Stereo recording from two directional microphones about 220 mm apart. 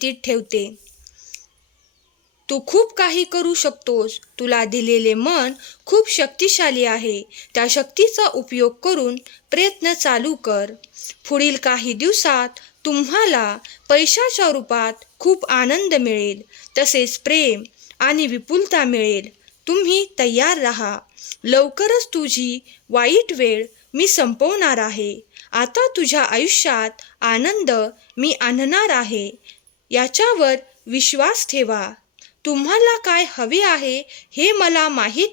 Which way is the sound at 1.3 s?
45° left (ahead or behind).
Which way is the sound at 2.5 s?
40° left (ahead or behind).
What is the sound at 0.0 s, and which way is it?
Speech, 45° left (ahead or behind).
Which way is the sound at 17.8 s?
45° left (ahead or behind).